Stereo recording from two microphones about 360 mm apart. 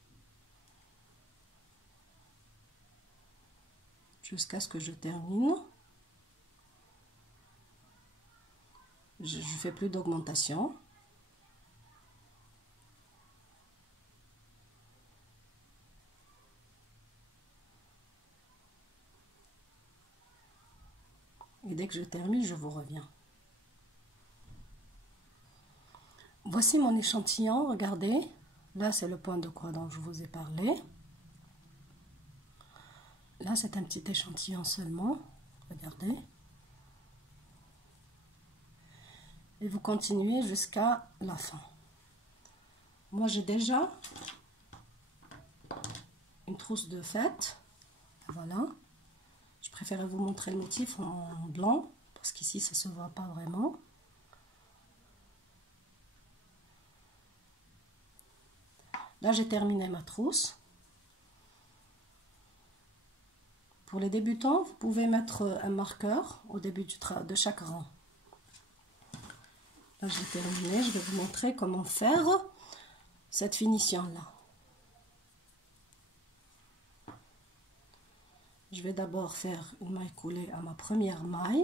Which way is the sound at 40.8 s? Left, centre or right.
Centre.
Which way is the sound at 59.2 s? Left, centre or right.
Centre.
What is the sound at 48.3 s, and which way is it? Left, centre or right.
Speech, right.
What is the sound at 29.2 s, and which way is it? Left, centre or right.
Speech, centre.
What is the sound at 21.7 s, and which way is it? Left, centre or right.
Speech, centre.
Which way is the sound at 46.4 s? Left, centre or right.
Centre.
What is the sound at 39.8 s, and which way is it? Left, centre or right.
Speech, centre.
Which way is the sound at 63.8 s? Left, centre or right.
Centre.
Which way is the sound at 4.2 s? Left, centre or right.
Centre.